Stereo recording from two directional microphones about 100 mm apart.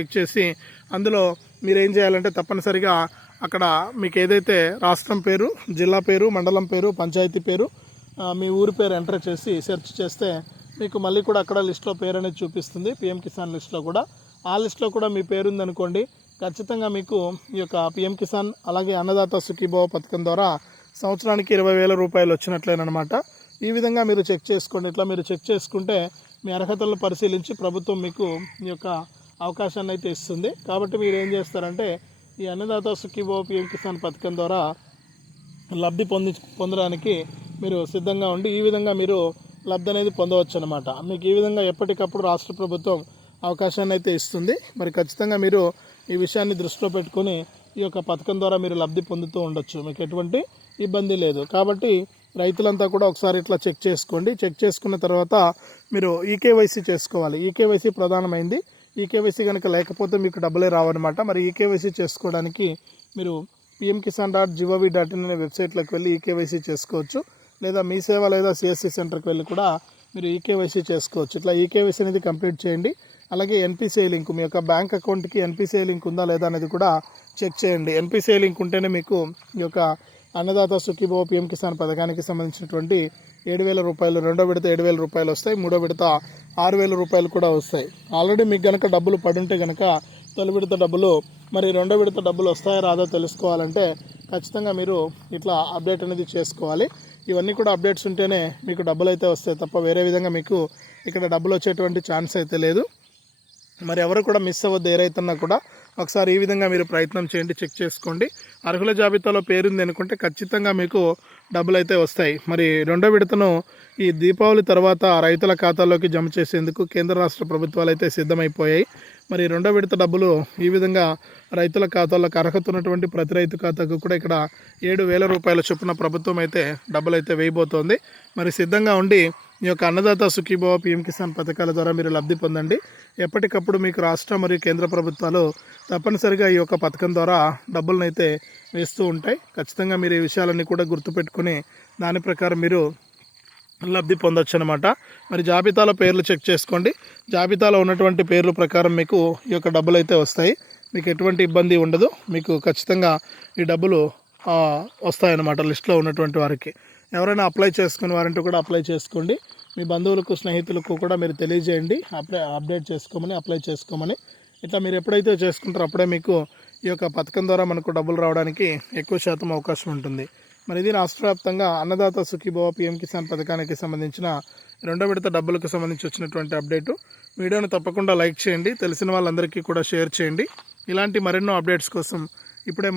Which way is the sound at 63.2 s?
65° left (ahead or behind).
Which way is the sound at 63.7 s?
40° left (ahead or behind).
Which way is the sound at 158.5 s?
60° left (ahead or behind).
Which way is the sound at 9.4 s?
65° left (ahead or behind).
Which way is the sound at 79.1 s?
40° left (ahead or behind).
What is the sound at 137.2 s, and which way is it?
Speech, 30° left (ahead or behind).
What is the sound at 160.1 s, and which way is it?
Speech, 60° left (ahead or behind).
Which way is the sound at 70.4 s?
50° left (ahead or behind).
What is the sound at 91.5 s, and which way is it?
A man's voice, 55° left (ahead or behind).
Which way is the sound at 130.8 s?
30° left (ahead or behind).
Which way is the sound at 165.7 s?
40° left (ahead or behind).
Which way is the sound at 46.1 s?
45° left (ahead or behind).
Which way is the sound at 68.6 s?
40° left (ahead or behind).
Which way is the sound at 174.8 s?
15° left (ahead or behind).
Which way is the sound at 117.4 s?
30° right (ahead or behind).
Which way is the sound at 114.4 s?
15° right (ahead or behind).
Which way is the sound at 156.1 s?
15° left (ahead or behind).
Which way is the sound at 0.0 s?
15° left (ahead or behind).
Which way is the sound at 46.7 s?
60° left (ahead or behind).